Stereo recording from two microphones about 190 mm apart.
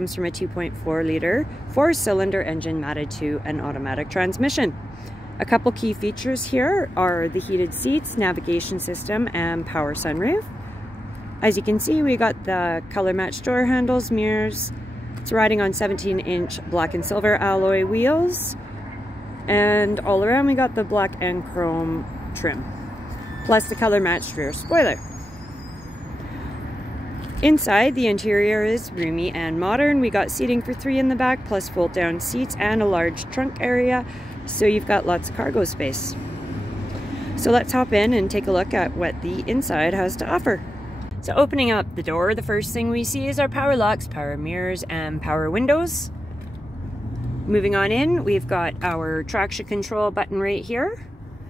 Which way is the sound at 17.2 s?
5° left (ahead or behind).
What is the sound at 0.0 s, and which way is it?
Speech, centre (ahead or behind).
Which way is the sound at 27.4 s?
Centre (ahead or behind).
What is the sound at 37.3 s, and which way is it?
Speech, centre (ahead or behind).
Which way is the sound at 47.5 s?
Centre (ahead or behind).